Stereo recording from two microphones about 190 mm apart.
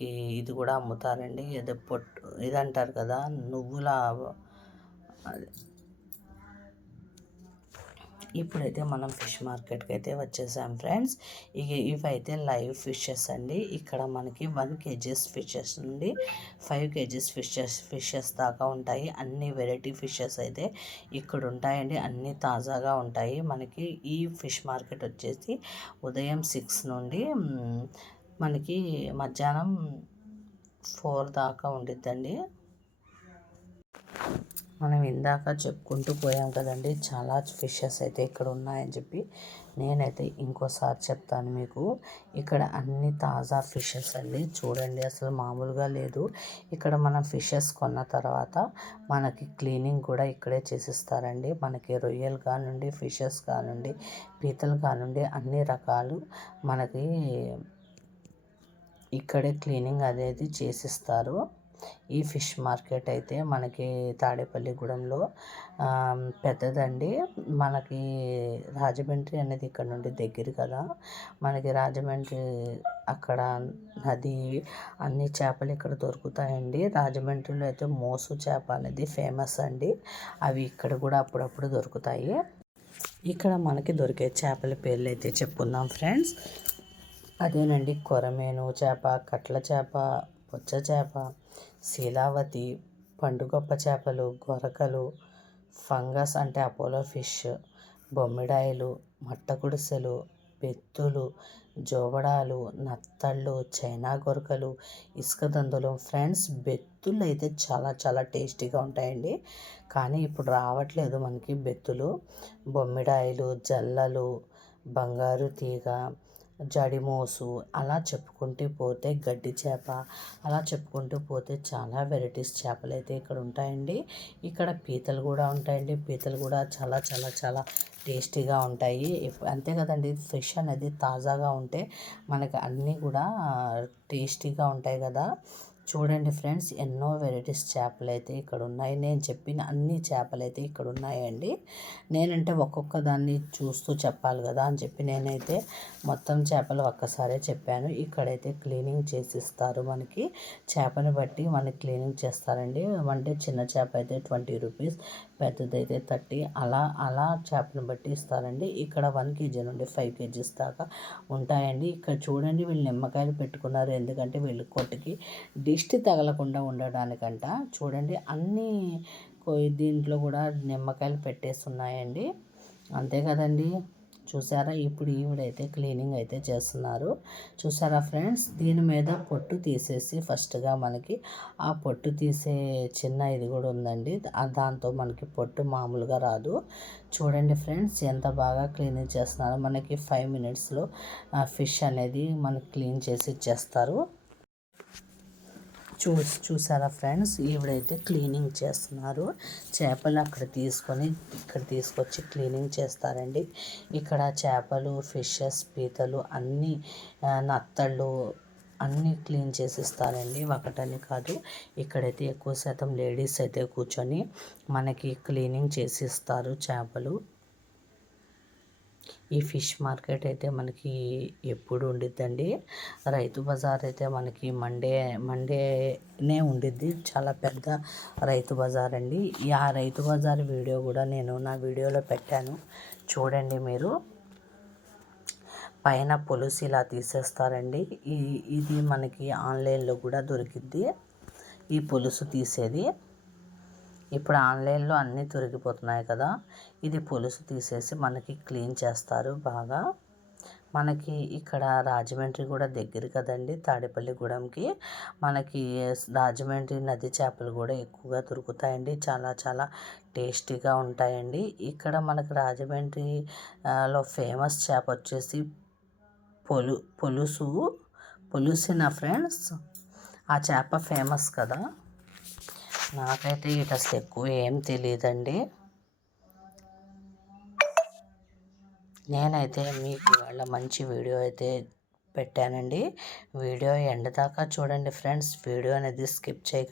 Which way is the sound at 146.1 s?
25° right (ahead or behind).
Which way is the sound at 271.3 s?
55° left (ahead or behind).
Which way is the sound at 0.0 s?
Centre (ahead or behind).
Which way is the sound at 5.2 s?
Centre (ahead or behind).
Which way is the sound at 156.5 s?
25° right (ahead or behind).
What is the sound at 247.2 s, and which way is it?
Speech, 25° right (ahead or behind).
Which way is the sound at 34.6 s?
10° left (ahead or behind).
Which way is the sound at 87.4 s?
20° right (ahead or behind).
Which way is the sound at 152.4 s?
25° right (ahead or behind).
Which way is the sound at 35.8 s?
35° left (ahead or behind).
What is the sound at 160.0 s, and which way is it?
Speech, 10° right (ahead or behind).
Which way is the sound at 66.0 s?
15° right (ahead or behind).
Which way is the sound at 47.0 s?
20° right (ahead or behind).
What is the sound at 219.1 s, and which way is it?
Speech, centre (ahead or behind).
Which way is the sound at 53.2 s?
20° right (ahead or behind).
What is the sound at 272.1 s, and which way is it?
Biting, 5° left (ahead or behind).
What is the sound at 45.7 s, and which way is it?
Speech, 25° left (ahead or behind).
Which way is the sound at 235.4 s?
15° left (ahead or behind).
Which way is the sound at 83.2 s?
Centre (ahead or behind).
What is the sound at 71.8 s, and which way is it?
Speech, centre (ahead or behind).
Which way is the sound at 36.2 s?
15° left (ahead or behind).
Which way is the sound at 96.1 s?
20° right (ahead or behind).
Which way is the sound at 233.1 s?
10° right (ahead or behind).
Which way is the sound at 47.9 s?
20° right (ahead or behind).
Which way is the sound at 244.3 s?
20° right (ahead or behind).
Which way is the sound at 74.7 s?
Centre (ahead or behind).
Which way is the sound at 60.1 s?
Centre (ahead or behind).